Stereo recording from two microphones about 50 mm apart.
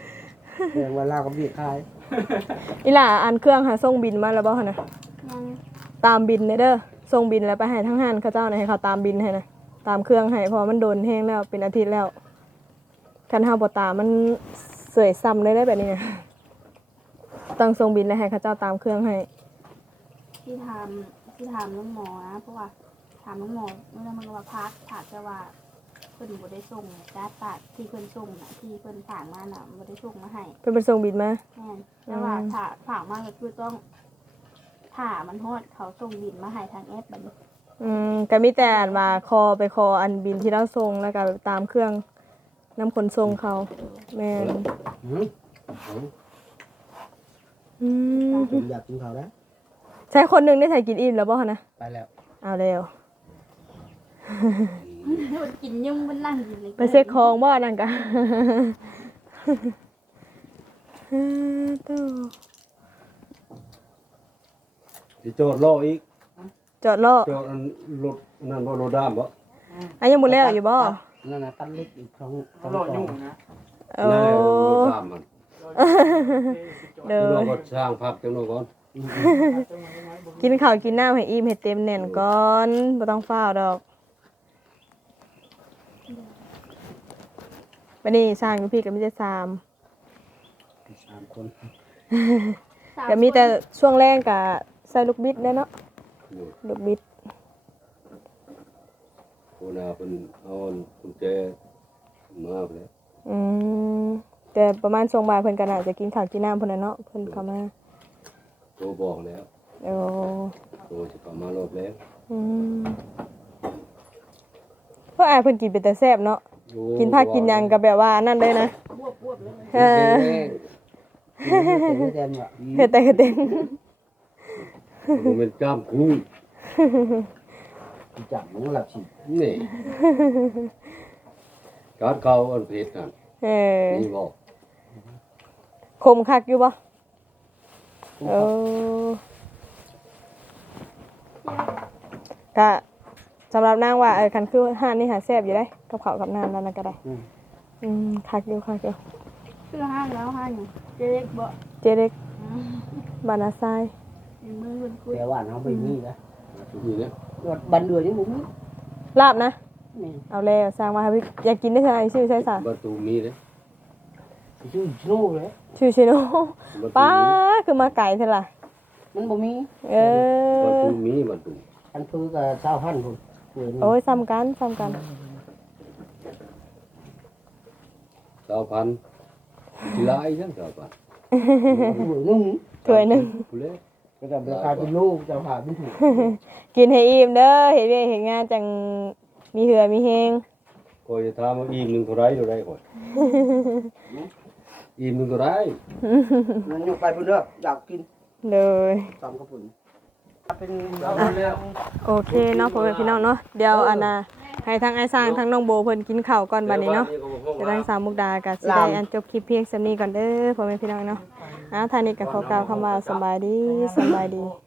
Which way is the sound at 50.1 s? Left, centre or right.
Right.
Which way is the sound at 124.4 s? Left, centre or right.
Right.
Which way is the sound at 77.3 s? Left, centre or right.
Right.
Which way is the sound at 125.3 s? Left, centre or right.
Centre.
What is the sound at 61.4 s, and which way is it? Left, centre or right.
A woman's voice, right.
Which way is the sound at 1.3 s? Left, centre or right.
Right.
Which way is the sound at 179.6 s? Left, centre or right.
Right.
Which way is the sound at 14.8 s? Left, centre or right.
Right.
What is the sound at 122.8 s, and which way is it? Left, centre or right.
A woman's voice, right.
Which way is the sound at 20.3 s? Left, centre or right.
Centre.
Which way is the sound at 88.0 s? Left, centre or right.
Right.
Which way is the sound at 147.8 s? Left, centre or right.
Right.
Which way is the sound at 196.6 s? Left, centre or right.
Right.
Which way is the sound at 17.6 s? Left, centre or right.
Right.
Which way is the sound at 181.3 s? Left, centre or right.
Right.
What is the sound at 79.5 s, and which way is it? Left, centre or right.
Speech, right.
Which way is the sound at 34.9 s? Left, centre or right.
Centre.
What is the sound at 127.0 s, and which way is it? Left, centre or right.
Speech, right.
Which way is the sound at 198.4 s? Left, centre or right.
Right.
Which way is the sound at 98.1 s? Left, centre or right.
Right.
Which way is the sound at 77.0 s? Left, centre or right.
Right.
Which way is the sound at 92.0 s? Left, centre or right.
Right.